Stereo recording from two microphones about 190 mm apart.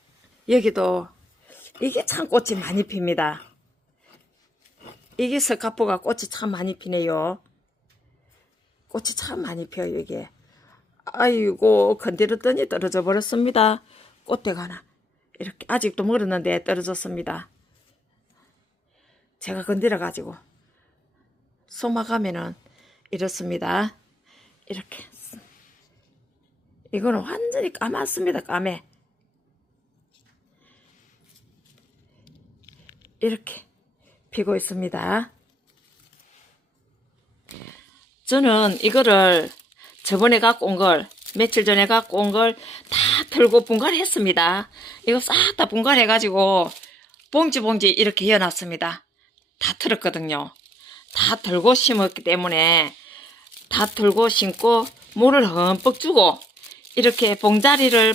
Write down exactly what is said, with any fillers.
여기도 이게 참 꽃이 많이 핍니다. 이게 스카프가 꽃이 참 많이 피네요. 꽃이 참 많이 펴요, 이게. 아이고, 건드렸더니 떨어져 버렸습니다. 꽃대가 하나. 이렇게, 아직도 멀었는데 떨어졌습니다. 제가 건드려가지고. 소막하면은 이렇습니다. 이렇게. 이거는 완전히 까맣습니다, 까매. 이렇게 피고 있습니다. 저는 이거를 저번에 갖고 온 걸, 며칠 전에 갖고 온 걸 다 털고 분갈했습니다. 이거 싹 다 분갈해가지고 봉지 봉지 이렇게 이어놨습니다. 다 털었거든요. 다 털고 심었기 때문에 다 털고 심고 물을 흠뻑 주고 이렇게 봉자리를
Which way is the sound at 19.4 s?
5° left (ahead or behind).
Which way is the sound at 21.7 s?
Centre (ahead or behind).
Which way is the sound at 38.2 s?
25° left (ahead or behind).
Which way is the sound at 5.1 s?
Centre (ahead or behind).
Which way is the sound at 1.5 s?
10° left (ahead or behind).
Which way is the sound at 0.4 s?
Centre (ahead or behind).